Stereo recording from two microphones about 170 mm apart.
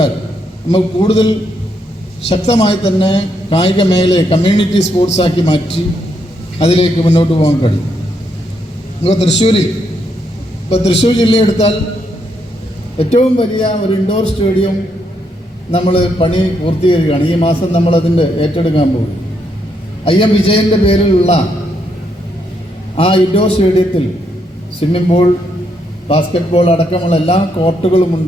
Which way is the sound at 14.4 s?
30° left (ahead or behind).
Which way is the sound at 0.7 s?
35° left (ahead or behind).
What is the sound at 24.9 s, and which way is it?
A man's voice, 35° left (ahead or behind).